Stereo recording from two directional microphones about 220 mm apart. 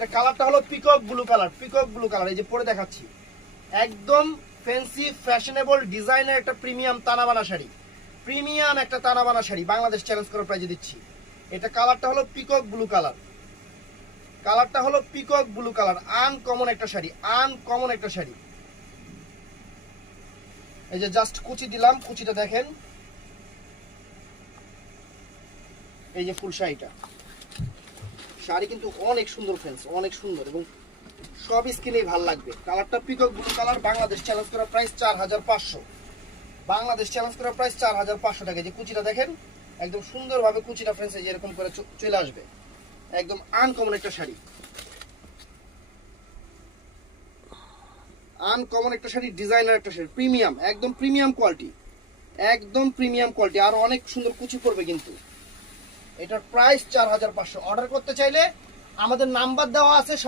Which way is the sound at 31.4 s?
55° right (ahead or behind).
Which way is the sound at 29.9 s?
50° right (ahead or behind).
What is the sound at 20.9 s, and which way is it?
Speech, 20° right (ahead or behind).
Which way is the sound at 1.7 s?
15° right (ahead or behind).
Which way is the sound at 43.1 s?
45° right (ahead or behind).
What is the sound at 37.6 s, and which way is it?
Speech, 15° right (ahead or behind).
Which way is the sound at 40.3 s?
20° right (ahead or behind).